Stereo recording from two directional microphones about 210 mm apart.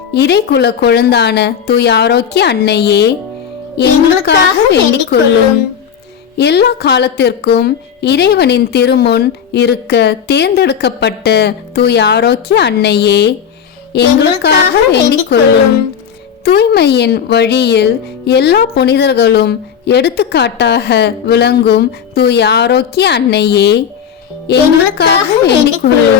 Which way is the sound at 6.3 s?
50° left (ahead or behind).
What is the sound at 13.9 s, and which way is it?
Speech, 55° left (ahead or behind).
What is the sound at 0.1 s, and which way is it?
A woman's voice, 50° left (ahead or behind).